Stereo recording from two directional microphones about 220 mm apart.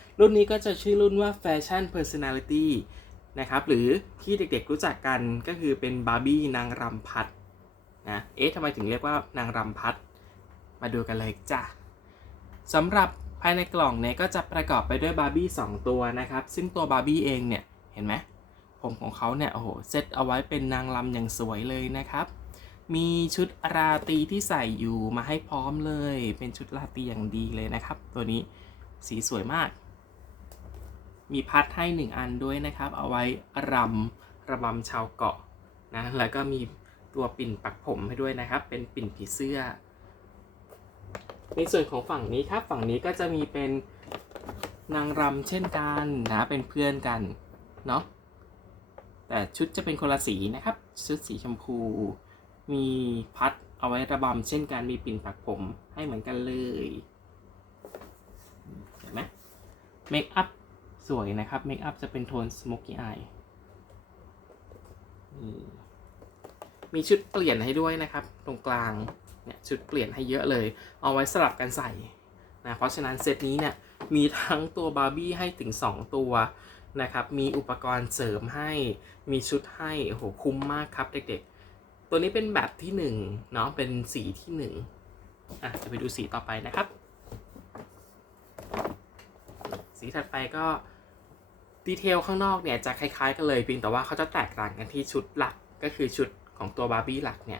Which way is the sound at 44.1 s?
30° left (ahead or behind).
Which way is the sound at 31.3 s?
25° left (ahead or behind).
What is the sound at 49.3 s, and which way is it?
Speech, 20° right (ahead or behind).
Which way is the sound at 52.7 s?
20° right (ahead or behind).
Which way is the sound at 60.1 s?
5° left (ahead or behind).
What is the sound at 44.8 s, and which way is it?
Speech, 20° right (ahead or behind).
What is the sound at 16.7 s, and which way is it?
Speech, 15° left (ahead or behind).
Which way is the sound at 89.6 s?
10° left (ahead or behind).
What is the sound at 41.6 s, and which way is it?
Speech, centre (ahead or behind).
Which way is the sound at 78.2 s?
10° left (ahead or behind).